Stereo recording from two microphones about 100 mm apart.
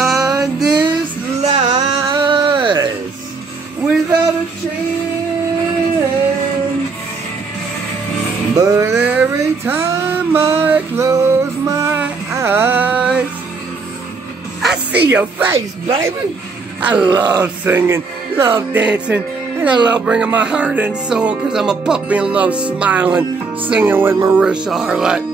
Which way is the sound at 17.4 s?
20° right (ahead or behind).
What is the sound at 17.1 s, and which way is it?
Speech, 40° right (ahead or behind).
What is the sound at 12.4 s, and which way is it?
Music, 25° right (ahead or behind).